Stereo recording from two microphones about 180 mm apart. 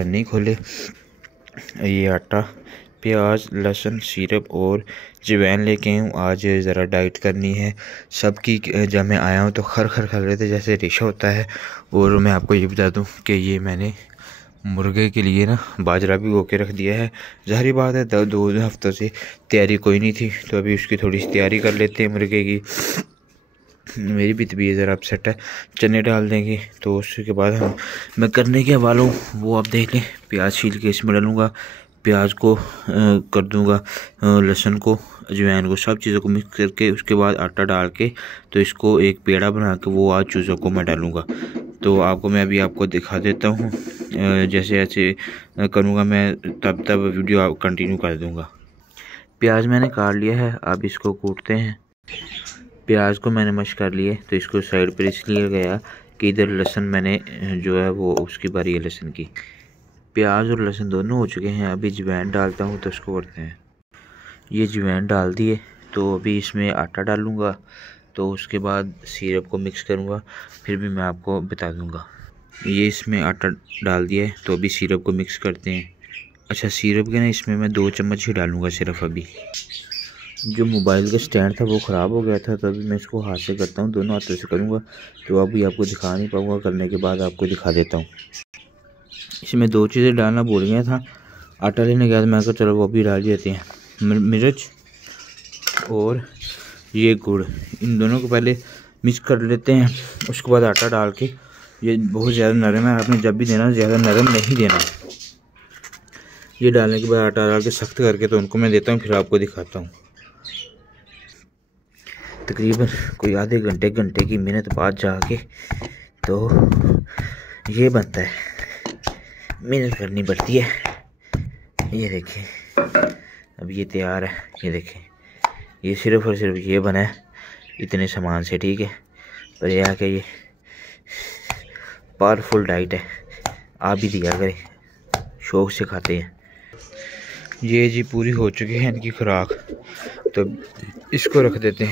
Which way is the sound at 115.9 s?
15° left (ahead or behind).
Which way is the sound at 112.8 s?
15° left (ahead or behind).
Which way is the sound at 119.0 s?
15° left (ahead or behind).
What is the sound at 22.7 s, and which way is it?
Speech, 15° right (ahead or behind).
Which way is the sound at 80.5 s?
25° right (ahead or behind).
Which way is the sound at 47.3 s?
5° right (ahead or behind).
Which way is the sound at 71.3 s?
5° left (ahead or behind).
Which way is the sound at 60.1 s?
10° right (ahead or behind).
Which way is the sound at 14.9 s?
25° right (ahead or behind).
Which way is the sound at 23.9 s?
10° right (ahead or behind).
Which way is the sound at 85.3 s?
15° right (ahead or behind).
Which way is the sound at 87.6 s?
35° right (ahead or behind).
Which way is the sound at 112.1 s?
15° left (ahead or behind).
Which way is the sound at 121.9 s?
15° left (ahead or behind).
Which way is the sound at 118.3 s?
15° left (ahead or behind).